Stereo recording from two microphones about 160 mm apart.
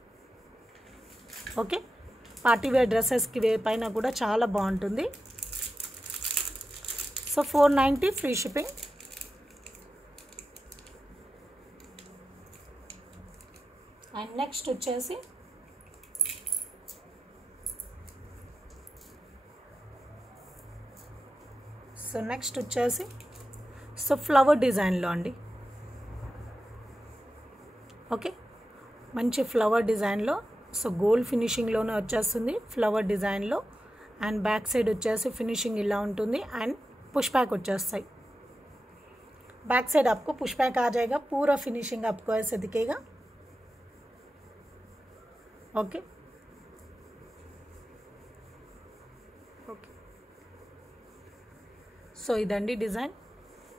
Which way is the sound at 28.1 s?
Centre (ahead or behind).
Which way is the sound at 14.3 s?
35° right (ahead or behind).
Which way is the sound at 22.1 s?
5° right (ahead or behind).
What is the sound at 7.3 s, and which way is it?
A woman's voice, centre (ahead or behind).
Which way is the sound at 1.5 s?
Centre (ahead or behind).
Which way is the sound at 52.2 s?
Centre (ahead or behind).